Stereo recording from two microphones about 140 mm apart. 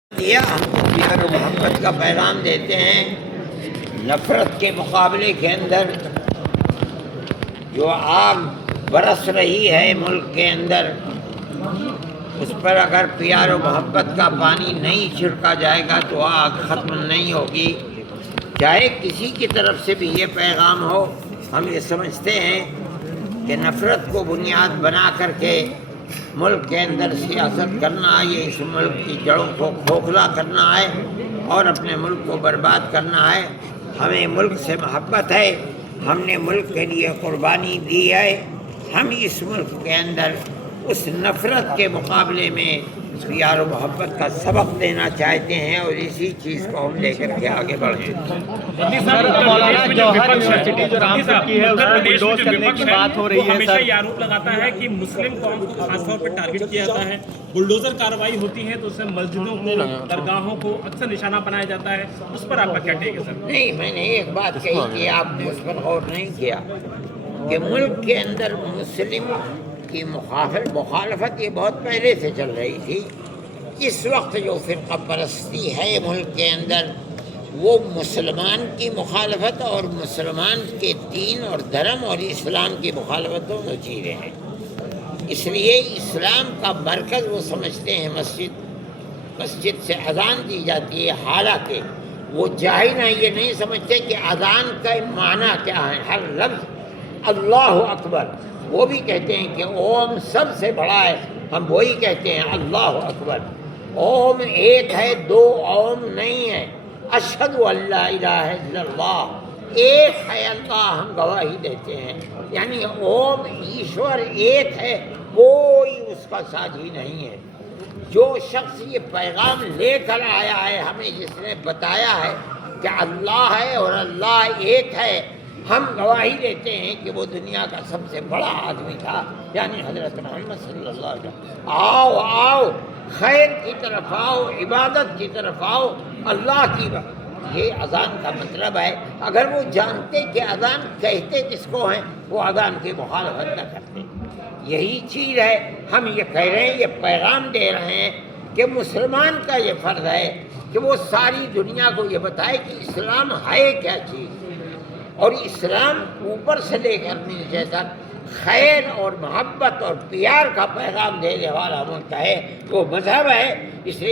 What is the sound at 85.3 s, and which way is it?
A man's voice, 15° left (ahead or behind).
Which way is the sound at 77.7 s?
20° left (ahead or behind).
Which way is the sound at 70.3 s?
5° left (ahead or behind).